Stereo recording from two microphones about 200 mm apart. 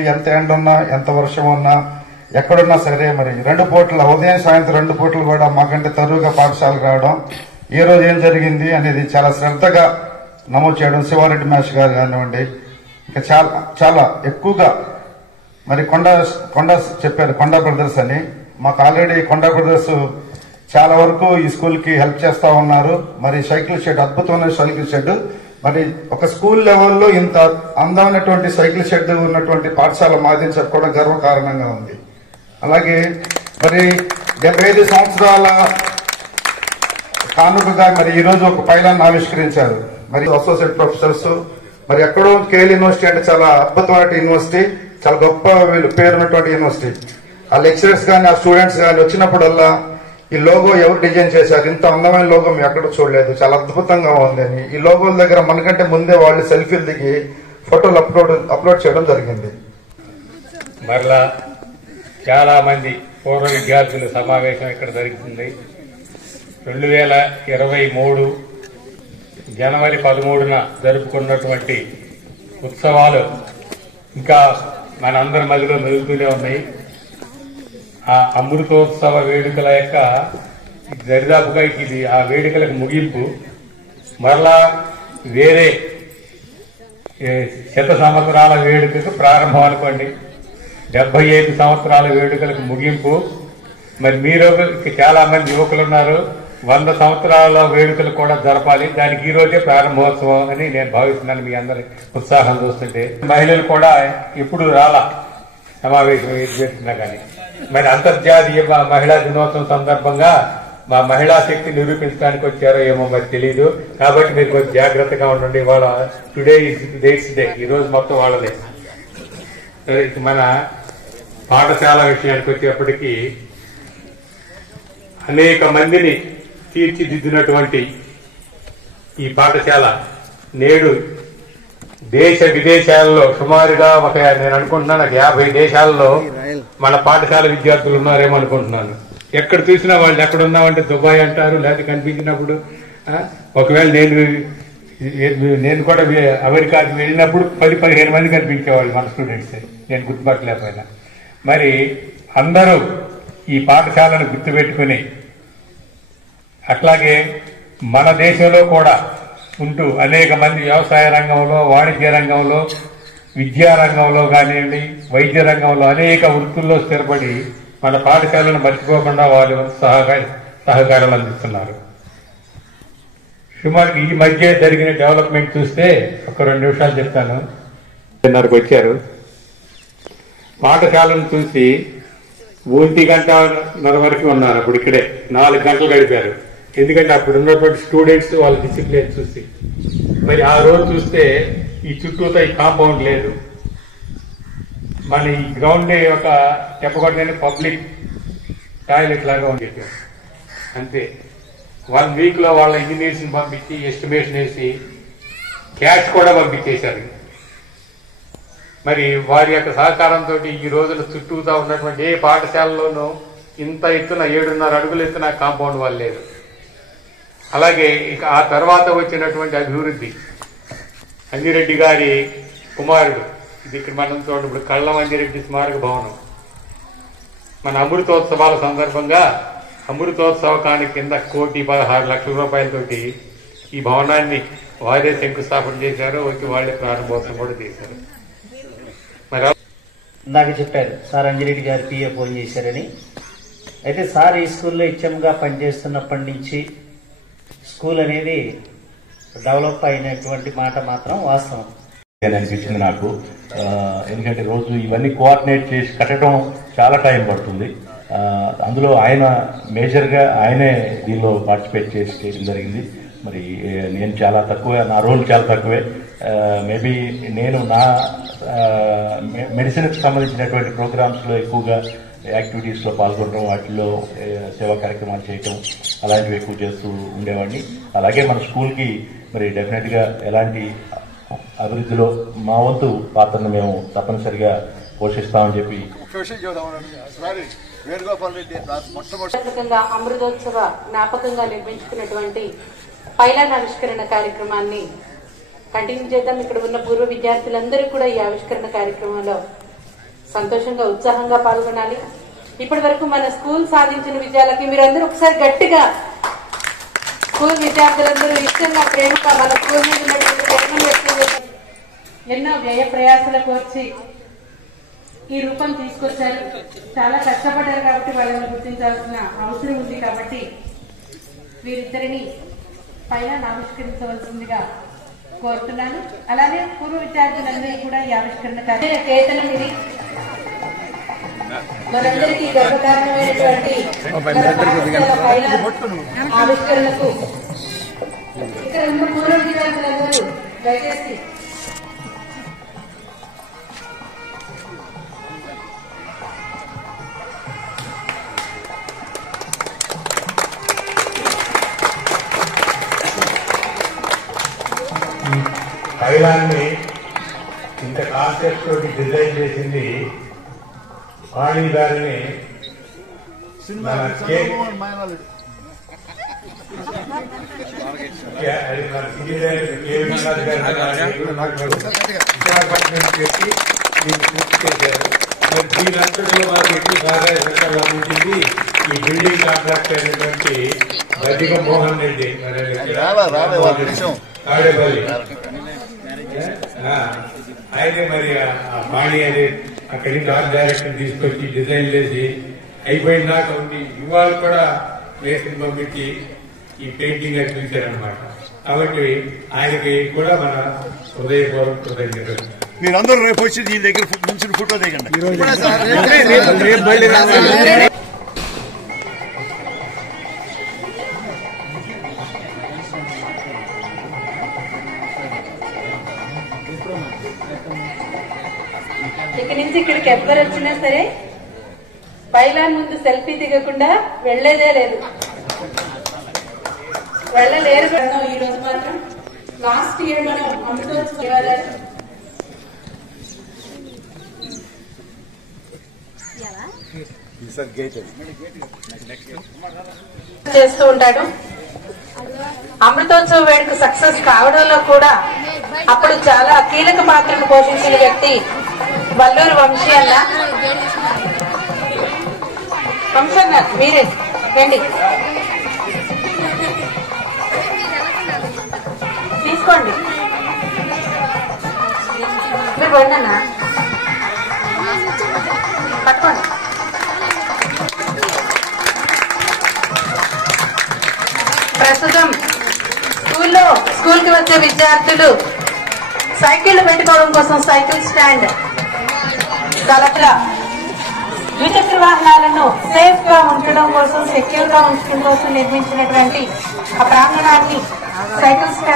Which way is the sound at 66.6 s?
50° right (ahead or behind).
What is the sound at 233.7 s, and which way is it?
A man's voice, 40° right (ahead or behind).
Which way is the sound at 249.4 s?
35° right (ahead or behind).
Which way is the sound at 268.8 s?
45° right (ahead or behind).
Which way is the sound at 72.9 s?
40° right (ahead or behind).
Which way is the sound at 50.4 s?
55° left (ahead or behind).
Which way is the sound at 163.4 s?
45° right (ahead or behind).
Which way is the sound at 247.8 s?
40° right (ahead or behind).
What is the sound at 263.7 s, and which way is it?
A man's voice, 45° right (ahead or behind).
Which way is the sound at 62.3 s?
50° right (ahead or behind).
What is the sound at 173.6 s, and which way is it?
A man's voice, 50° right (ahead or behind).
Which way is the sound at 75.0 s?
50° right (ahead or behind).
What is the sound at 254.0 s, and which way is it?
A man's voice, 50° right (ahead or behind).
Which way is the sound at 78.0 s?
45° right (ahead or behind).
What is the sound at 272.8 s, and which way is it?
A man's voice, 40° right (ahead or behind).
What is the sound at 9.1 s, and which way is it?
A man's voice, 45° right (ahead or behind).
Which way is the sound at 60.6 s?
50° right (ahead or behind).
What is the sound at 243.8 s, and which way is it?
A man's voice, 50° right (ahead or behind).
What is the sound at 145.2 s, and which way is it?
A man's voice, 40° right (ahead or behind).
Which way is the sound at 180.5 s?
35° right (ahead or behind).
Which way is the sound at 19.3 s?
45° right (ahead or behind).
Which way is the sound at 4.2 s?
55° right (ahead or behind).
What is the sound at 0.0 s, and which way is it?
A man's voice, 40° right (ahead or behind).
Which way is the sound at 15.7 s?
50° right (ahead or behind).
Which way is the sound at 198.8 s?
50° right (ahead or behind).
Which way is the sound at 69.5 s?
55° right (ahead or behind).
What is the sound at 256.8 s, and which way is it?
A man's voice, 45° right (ahead or behind).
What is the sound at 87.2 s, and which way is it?
A man's voice, 50° right (ahead or behind).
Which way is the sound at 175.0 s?
40° right (ahead or behind).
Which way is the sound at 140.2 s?
45° right (ahead or behind).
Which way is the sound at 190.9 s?
55° right (ahead or behind).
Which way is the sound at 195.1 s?
45° right (ahead or behind).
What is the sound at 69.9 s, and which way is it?
A man's voice, 55° right (ahead or behind).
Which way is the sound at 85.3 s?
55° right (ahead or behind).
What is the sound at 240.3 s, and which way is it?
A man's voice, 55° right (ahead or behind).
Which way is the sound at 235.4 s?
35° right (ahead or behind).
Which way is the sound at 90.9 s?
50° right (ahead or behind).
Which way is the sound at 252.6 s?
45° right (ahead or behind).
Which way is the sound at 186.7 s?
45° right (ahead or behind).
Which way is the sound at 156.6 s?
45° right (ahead or behind).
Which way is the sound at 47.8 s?
55° left (ahead or behind).